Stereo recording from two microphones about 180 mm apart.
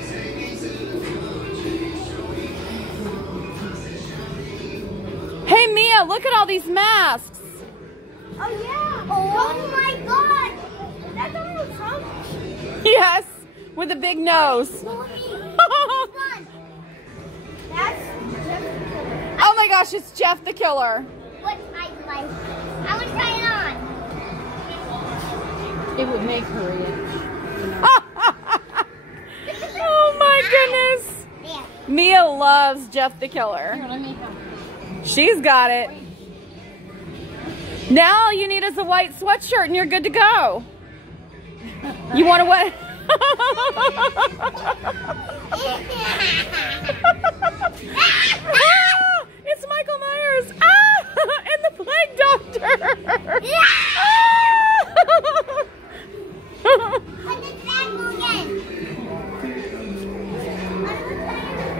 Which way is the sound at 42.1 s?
10° right (ahead or behind).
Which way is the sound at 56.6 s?
10° right (ahead or behind).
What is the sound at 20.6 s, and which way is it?
Children playing, 15° right (ahead or behind).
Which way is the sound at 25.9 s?
20° right (ahead or behind).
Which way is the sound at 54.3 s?
Centre (ahead or behind).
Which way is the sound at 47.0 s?
5° right (ahead or behind).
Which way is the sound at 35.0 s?
10° right (ahead or behind).